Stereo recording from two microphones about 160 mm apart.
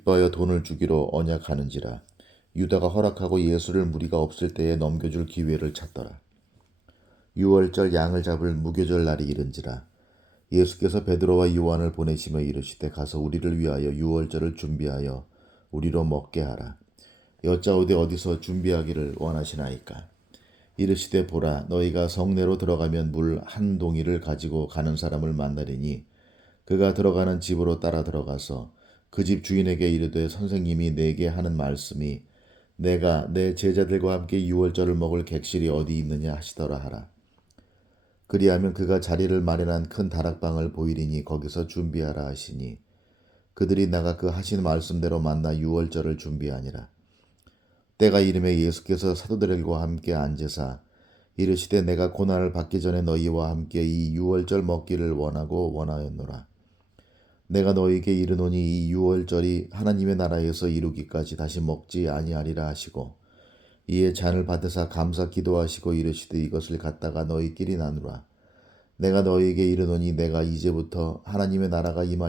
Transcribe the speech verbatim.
위하여 돈을 주기로 언약하는지라. 유다가 허락하고 예수를 무리가 없을 때에 넘겨줄 기회를 찾더라. 유월절 양을 잡을 무교절 날이 이른지라. 예수께서 베드로와 요한을 보내시며 이르시되 가서 우리를 위하여 유월절을 준비하여 우리로 먹게 하라. 여짜오되 어디서 준비하기를 원하시나이까? 이르시되 보라, 너희가 성내로 들어가면 물 한 동이를 가지고 가는 사람을 만나리니 그가 들어가는 집으로 따라 들어가서 그 집 주인에게 이르되 선생님이 내게 하는 말씀이 내가 내 제자들과 함께 유월절을 먹을 객실이 어디 있느냐 하시더라 하라. 그리하면 그가 자리를 마련한 큰 다락방을 보이리니 거기서 준비하라 하시니 그들이 나가 그 하신 말씀대로 만나 유월절을 준비하니라. 때가 이름에 예수께서 사도들과 함께 앉으사 이르시되 내가 고난을 받기 전에 너희와 함께 이 유월절 먹기를 원하고 원하였노라. 내가 너희에게 이르노니 이 유월절이 하나님의 나라에서 이루기까지 다시 먹지 아니하리라 하시고 이에 잔을 받으사 감사 기도하시고 이르시되 이것을 갖다가 너희끼리 나누라. 내가 너희에게 이르노니 내가 이제부터 하나님의 나라가 임할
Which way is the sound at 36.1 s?
35° right (ahead or behind).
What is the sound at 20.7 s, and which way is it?
Speech, 35° right (ahead or behind).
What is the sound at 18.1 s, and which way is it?
Speech, 30° right (ahead or behind).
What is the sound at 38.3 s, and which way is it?
Speech, 25° right (ahead or behind).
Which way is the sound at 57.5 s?
25° right (ahead or behind).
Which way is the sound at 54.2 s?
25° right (ahead or behind).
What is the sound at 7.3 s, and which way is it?
Speech, 15° right (ahead or behind).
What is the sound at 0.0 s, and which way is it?
Speech, 35° right (ahead or behind).